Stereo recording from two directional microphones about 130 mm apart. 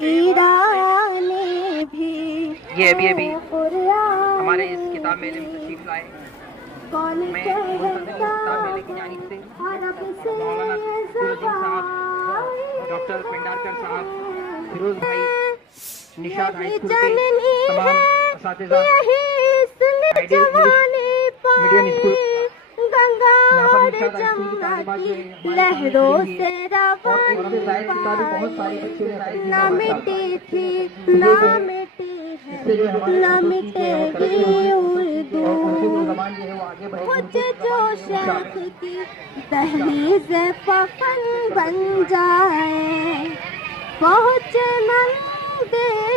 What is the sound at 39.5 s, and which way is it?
Music, 40° left (ahead or behind).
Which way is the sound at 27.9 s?
50° left (ahead or behind).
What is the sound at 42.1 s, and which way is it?
Female singing, 40° left (ahead or behind).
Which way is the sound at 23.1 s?
50° left (ahead or behind).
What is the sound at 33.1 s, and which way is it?
Music, 45° left (ahead or behind).